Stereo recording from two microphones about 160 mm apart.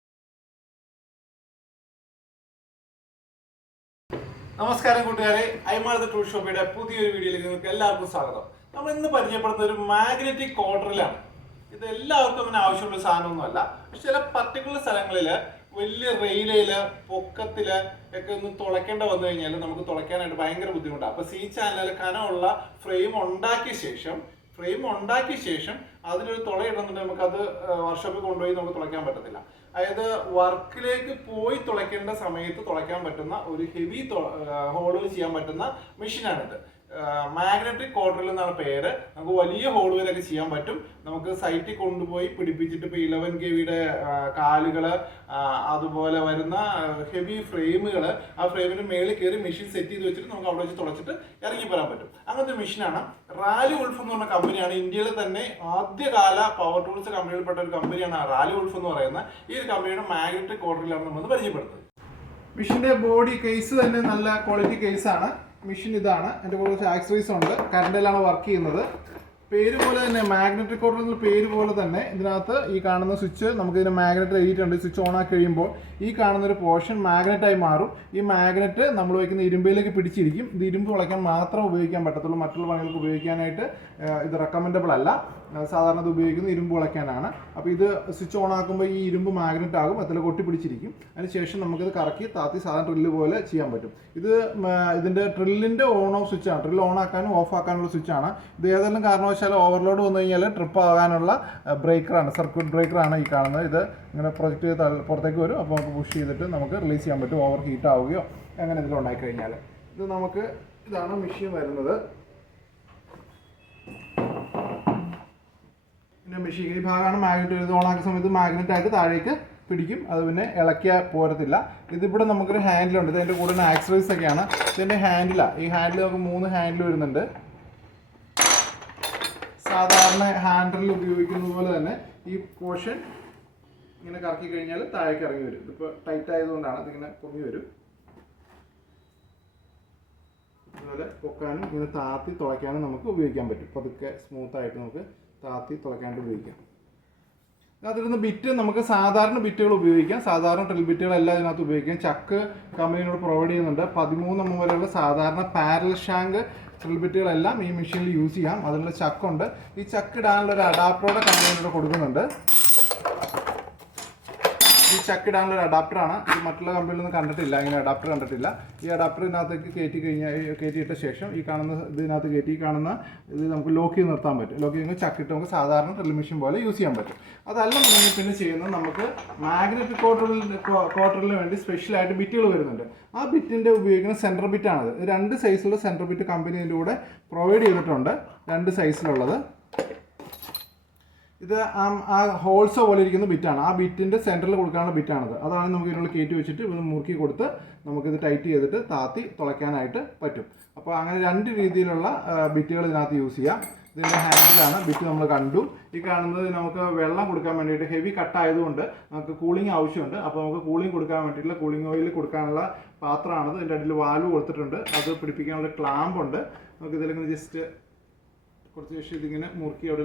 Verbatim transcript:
നമസ്കാരം കൂട്ടുകാരെ, ഐമാർ the tool ഷോപ്പിയുടെ പുതിയൊരു വീഡിയോയിലേക്ക് നിങ്ങൾക്ക് എല്ലാവർക്കും സ്വാഗതം. നമ്മൾ ഇന്ന് പരിചയപ്പെടുന്ന ഒരു മാഗ്നറ്റിക് കോട്ടറിലാണ്. ഇത് എല്ലാവർക്കും അങ്ങനെ ആവശ്യമുള്ള സാധനമൊന്നുമല്ല. പക്ഷെ ചില പർട്ടിക്കുലർ സ്ഥലങ്ങളിൽ വലിയ റെയിലില് പൊക്കത്തില് ഒക്കെ ഒന്ന് തുളയ്ക്കേണ്ട വന്നു കഴിഞ്ഞാൽ നമുക്ക് തുളയ്ക്കാനായിട്ട് ഭയങ്കര ബുദ്ധിമുട്ടാണ്. അപ്പോൾ സി ചാനലിൽ കനമുള്ള ഫ്രെയിം ഉണ്ടാക്കിയ ശേഷം ഫ്രെയിം ഉണ്ടാക്കിയ ശേഷം അതിലൊരു തുളയിടുന്നുണ്ടെങ്കിൽ നമുക്കത് വർക്ക്ഷോപ്പിൽ കൊണ്ടുപോയി നമുക്ക് തുളയ്ക്കാൻ പറ്റത്തില്ല. അതായത് വർക്കിലേക്ക് പോയി തുളയ്ക്കേണ്ട സമയത്ത് തുളയ്ക്കാൻ പറ്റുന്ന ഒരു ഹെവി ഹോളുകൾ ചെയ്യാൻ പറ്റുന്ന മെഷീനാണിത്. മാഗ്നറ്റിക് കോട്ടറിൽ എന്നാണ് പേര്. നമുക്ക് വലിയ ഹോളുകളൊക്കെ ചെയ്യാൻ പറ്റും. നമുക്ക് സൈറ്റിൽ കൊണ്ടുപോയി പിടിപ്പിച്ചിട്ട് ഇപ്പോൾ ഇലവൻ കെ വിയുടെ കാലുകൾ, അതുപോലെ വരുന്ന ഹെവി ഫ്രെയിമുകൾ, ആ ഫ്രെയിമിന് മേളിൽ കയറി മെഷീൻ സെറ്റ് ചെയ്ത് വെച്ചിട്ട് നമുക്ക് അവിടെ വെച്ച് തുളച്ചിട്ട് ഇറങ്ങി പോരാൻ പറ്റും. അങ്ങനത്തെ മെഷീനാണ്. റാലി ഉൾഫ് എന്ന് പറഞ്ഞ കമ്പനിയാണ്. ഇന്ത്യയിലെ തന്നെ ആദ്യകാല പവർ ടൂൾസ് കമ്പനിയിൽപ്പെട്ട ഒരു കമ്പനിയാണ് റാലി ഉൾഫ് എന്ന് പറയുന്ന ഈ ഒരു കമ്പനിയുടെ മാഗ്നറ്റിക് കോട്ടറിലാണ് നമ്മൾ പരിചയപ്പെടുന്നത്. മെഷീൻ്റെ ബോഡി കേസ് തന്നെ നല്ല ക്വാളിറ്റി കേസാണ്. മെഷീൻ ഇതാണ്. എൻ്റെ കൂടെ കുറച്ച് ആക്സറീസ് ഉണ്ട്. കറണ്ടിലാണ് വർക്ക് ചെയ്യുന്നത്. പേര് പോലെ തന്നെ മാഗ്നറ്റിക് കോട്ടർ എന്ന പേര് പോലെ തന്നെ ഇതിനകത്ത് ഈ കാണുന്ന സ്വിച്ച് നമുക്ക് ഇതിന് മാഗ്നറ്റ് എഴുതിയിട്ടുണ്ട്. സ്വിച്ച് ഓൺ ആക്കി കഴിയുമ്പോൾ ഈ കാണുന്ന ഒരു പോർഷൻ മാഗ്നറ്റായി മാറും. ഈ മാഗ്നറ്റ് നമ്മൾ വയ്ക്കുന്ന ഇരുമ്പിലേക്ക് പിടിച്ചിരിക്കും. ഇത് ഇരുമ്പ് തുളയ്ക്കാൻ മാത്രം ഉപയോഗിക്കാൻ പറ്റത്തുള്ളൂ. മറ്റുള്ള പണികൾക്ക് ഉപയോഗിക്കാനായിട്ട് ഇത് റെക്കമെൻഡബിൾ അല്ല. സാധാരണ ഇത് ഉപയോഗിക്കുന്നത് ഇരുമ്പ് തുളയ്ക്കാനാണ്. അപ്പോൾ ഇത് സ്വിച്ച് ഓൺ ആക്കുമ്പോൾ ഈ ഇരുമ്പ് മാഗ്നറ്റ് ആകും, അതിൽ കൊട്ടിപ്പിടിച്ചിരിക്കും. അതിനുശേഷം നമുക്കിത് കറക്കി താത്തി സാധാരണ ഡ്രില്ല് പോലെ ചെയ്യാൻ പറ്റും. ഇത് ഇതിൻ്റെ ഡ്രില്ലിൻ്റെ ഓൺ ഓഫ് സ്വിച്ചാണ്. ഡ്രില്ല് ഓൺ ആക്കാനും ഓഫ് ആക്കാനുള്ള സ്വിച്ചാണ്. ഇത് ഏതെങ്കിലും കാരണവശാൽ ഓവർലോഡ് വന്നു കഴിഞ്ഞാൽ ട്രിപ്പ് ആകാനുള്ള ബ്രേക്കറാണ്, സർക്യൂട്ട് ബ്രേക്കറാണ് ഈ കാണുന്നത്. ഇത് ഇങ്ങനെ പ്രൊജക്റ്റ് ചെയ്ത് പുറത്തേക്ക് വരും. അപ്പോൾ നമുക്ക് പുഷ് ചെയ്തിട്ട് നമുക്ക് റിലീസ് ചെയ്യാൻ പറ്റും, ഓവർ ഹീറ്റ് ആവുകയോ അങ്ങനെ എന്തെങ്കിലും ഉണ്ടായിക്കഴിഞ്ഞാൽ. ഇത് നമുക്ക് ഇതാണ് മെഷീൻ വരുന്നത്. പിന്നെ മെഷീൻ ഈ ഭാഗമാണ് മാഗ്നറ്റ്. ഇത് ഓണാക്കുന്ന സമയത്ത് മാഗ്നറ്റായിട്ട് താഴേക്ക് പിടിക്കും. അത് പിന്നെ ഇളക്കിയാൽ പോരത്തില്ല. ഇതിവിടെ നമുക്കൊരു ഹാൻഡിലുണ്ട്. ഇതിൻ്റെ കൂടെ തന്നെ ആക്സറീസ് ഒക്കെയാണ്. ഇതിൻ്റെ ഹാൻഡിലാണ്. ഈ ഹാൻഡിൽ നമുക്ക് മൂന്ന് ഹാൻഡിൽ വരുന്നുണ്ട്. സാധാരണ ഹാൻഡിൽ ഉപയോഗിക്കുന്നത് പോലെ തന്നെ ഈ പോർഷൻ ഇങ്ങനെ കറക്കി കഴിഞ്ഞാൽ താഴേക്ക് ഇറങ്ങി വരും. ഇതിപ്പോൾ ടൈറ്റ് ആയതുകൊണ്ടാണ് അതിങ്ങനെ പൊങ്ങി വരും. അതുപോലെ പൊക്കാനും ഇങ്ങനെ താത്തി തുളയ്ക്കാനും നമുക്ക് ഉപയോഗിക്കാൻ പറ്റും. പതുക്കെ സ്മൂത്തായിട്ട് നമുക്ക് താത്തി തുളയ്ക്കാണ്ട് ഉപയോഗിക്കാം. അതിരുന്ന ബിറ്റ് നമുക്ക് സാധാരണ ബിറ്റുകൾ ഉപയോഗിക്കാം. സാധാരണ ഡ്രിൽ ബിറ്റുകളെല്ലാം ഇതിനകത്ത് ഉപയോഗിക്കാം. ചക്ക് കമ്പനിയോട് പ്രൊവൈഡ് ചെയ്യുന്നുണ്ട്. പതിമൂന്ന് എം എം വരെയുള്ള സാധാരണ പാരലൽ ഷാങ്ക് ഡ്രിൽ ബിറ്റുകളെല്ലാം ഈ മെഷീനിൽ യൂസ് ചെയ്യാം. അതിനുള്ള ചക്കുണ്ട്. ഈ ചക്ക് ഇടാനുള്ള ഒരു അഡാപ്റ്ററോടെ കമ്പനിയോട് കൊടുക്കുന്നുണ്ട്. ഈ ചക്ക് ഇടാനുള്ള ഒരു അഡാപ്റ്ററാണ്. ഇത് മറ്റുള്ള കമ്പനിയിലൊന്നും കണ്ടിട്ടില്ല, ഇങ്ങനെ അഡാപ്റ്റർ കണ്ടിട്ടില്ല. ഈ അഡാപ്റ്ററിനകത്തേക്ക് കയറ്റി കഴിഞ്ഞാൽ കയറ്റിയിട്ട ശേഷം ഈ കാണുന്ന ഇതിനകത്ത് കയറ്റി കാണുന്ന ഇത് നമുക്ക് ലോക്ക് ചെയ്ത് നിർത്താൻ പറ്റും. ലോക്ക് ചെയ്യുമ്പോൾ ചക്കിട്ട് നമുക്ക് സാധാരണ ഡ്രിൽ മെഷീൻ പോലെ യൂസ് ചെയ്യാൻ പറ്റും. അതല്ലെന്നുണ്ടെങ്കിൽ പിന്നെ ചെയ്യുന്നത് നമുക്ക് മാഗ്നറ്റിക് കോട്ടറിൽ കോട്ടറിന് വേണ്ടി സ്പെഷ്യലായിട്ട് ബിറ്റുകൾ വരുന്നുണ്ട്. ആ ബിറ്റിൻ്റെ ഉപയോഗിക്കുന്ന സെൻറ്റർ ബിറ്റാണത്. രണ്ട് സൈസിലുള്ള സെൻറ്റർ ബിറ്റ് കമ്പനി ഇതിൻ്റെ കൂടെ പ്രൊവൈഡ് ചെയ്തിട്ടുണ്ട്. രണ്ട് സൈസിലുള്ളത്. ഇത് ആ ഹോൾസോ പോലെ ഇരിക്കുന്ന ബിറ്റാണ്. ആ ബിറ്റിൻ്റെ സെൻറ്ററിൽ കൊടുക്കാനുള്ള ബിറ്റാണത്. അതാണ് നമുക്ക് ഇതിനുള്ള കയറ്റി വെച്ചിട്ട് ഇത് മുറുക്കി കൊടുത്ത് നമുക്കിത് ടൈറ്റ് ചെയ്തിട്ട് താത്തി തുളയ്ക്കാനായിട്ട് പറ്റും. അപ്പോൾ അങ്ങനെ രണ്ട് രീതിയിലുള്ള ബിറ്റുകൾ ഇതിനകത്ത് യൂസ് ചെയ്യാം. ഇതിൻ്റെ ഹാൻഡിലാണ് ബിറ്റ് നമ്മൾ കണ്ടു. ഈ കാണുന്നത് നമുക്ക് വെള്ളം കൊടുക്കാൻ വേണ്ടിയിട്ട് ഹെവി കട്ടായതുകൊണ്ട് നമുക്ക് കൂളിംഗ് ആവശ്യമുണ്ട്. അപ്പോൾ നമുക്ക് കൂളിംഗ് കൊടുക്കാൻ വേണ്ടിയിട്ടുള്ള കൂളിംഗ് ഓയിൽ കൊടുക്കാനുള്ള പാത്രമാണത്. ഇതിൻ്റെ അടിയിൽ വാൽവ് കൊടുത്തിട്ടുണ്ട്. അത് പിടിപ്പിക്കാനുള്ള ക്ലാമ്പുണ്ട്. നമുക്ക് ഇതിലിങ്ങനെ ജസ്റ്റ് കുറച്ച് ശേഷം ഇതിങ്ങനെ മുറുക്കി അവിടെ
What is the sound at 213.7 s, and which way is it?
Speech, 20° left (ahead or behind).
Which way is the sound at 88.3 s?
25° left (ahead or behind).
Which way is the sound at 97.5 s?
40° left (ahead or behind).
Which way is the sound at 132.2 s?
15° left (ahead or behind).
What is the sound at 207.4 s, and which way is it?
Speech, 20° left (ahead or behind).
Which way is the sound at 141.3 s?
25° left (ahead or behind).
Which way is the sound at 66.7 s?
25° left (ahead or behind).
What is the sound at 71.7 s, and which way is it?
Speech, 25° left (ahead or behind).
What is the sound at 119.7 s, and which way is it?
Speech, 40° left (ahead or behind).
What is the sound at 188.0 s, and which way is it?
Speech, 30° left (ahead or behind).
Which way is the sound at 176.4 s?
30° left (ahead or behind).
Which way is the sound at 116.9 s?
30° left (ahead or behind).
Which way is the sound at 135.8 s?
15° left (ahead or behind).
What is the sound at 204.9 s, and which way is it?
Speech, 30° left (ahead or behind).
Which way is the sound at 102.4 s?
20° left (ahead or behind).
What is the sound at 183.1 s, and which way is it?
Speech, 30° left (ahead or behind).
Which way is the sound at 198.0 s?
30° left (ahead or behind).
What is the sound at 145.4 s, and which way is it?
A man's voice, 35° left (ahead or behind).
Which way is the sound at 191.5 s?
30° left (ahead or behind).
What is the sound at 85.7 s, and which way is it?
Speech, 25° left (ahead or behind).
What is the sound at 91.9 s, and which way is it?
Speech, 25° left (ahead or behind).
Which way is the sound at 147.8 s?
25° left (ahead or behind).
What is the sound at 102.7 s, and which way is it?
Speech, 30° left (ahead or behind).